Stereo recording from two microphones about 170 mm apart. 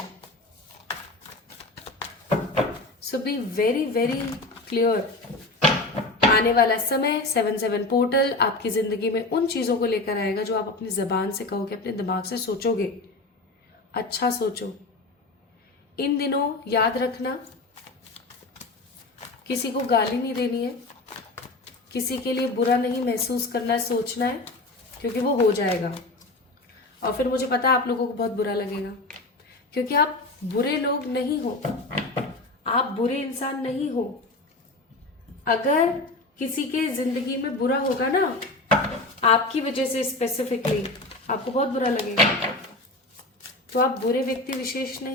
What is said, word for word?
So be very very clear. आने वाला समय सेवन सेवन पोर्टल आपकी जिंदगी में उन चीजों को लेकर आएगा जो आप अपनी जबान से कहोगे, अपने दिमाग से सोचोगे। अच्छा सोचो। इन दिनों याद रखना, किसी को गाली नहीं देनी है, किसी के लिए बुरा नहीं महसूस करना है, सोचना है, क्योंकि वो हो जाएगा। और फिर मुझे पता है आप लोगों को बहुत बुरा लगेगा, क्योंकि आप बुरे लोग नहीं हो, आप बुरे इंसान नहीं हो। अगर किसी के जिंदगी में बुरा होगा ना आपकी वजह से स्पेसिफिकली, आपको बहुत बुरा लगेगा। तो आप बुरे व्यक्ति विशेष नहीं।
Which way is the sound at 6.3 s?
65° left (ahead or behind).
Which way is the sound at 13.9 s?
65° left (ahead or behind).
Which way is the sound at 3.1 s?
60° left (ahead or behind).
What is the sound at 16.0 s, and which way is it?
A woman's voice, 65° left (ahead or behind).